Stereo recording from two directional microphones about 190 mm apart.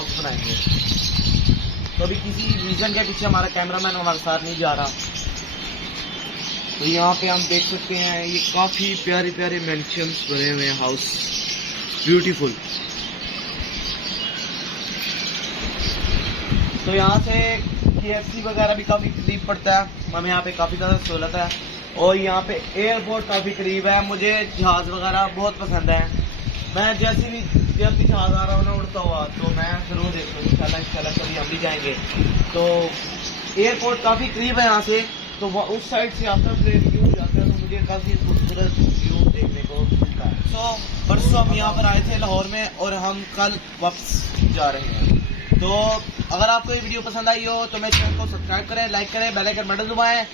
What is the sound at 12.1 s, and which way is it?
Speech, 60° left (ahead or behind).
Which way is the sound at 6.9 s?
20° left (ahead or behind).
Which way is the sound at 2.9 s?
20° left (ahead or behind).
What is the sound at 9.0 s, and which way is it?
Speech, 65° left (ahead or behind).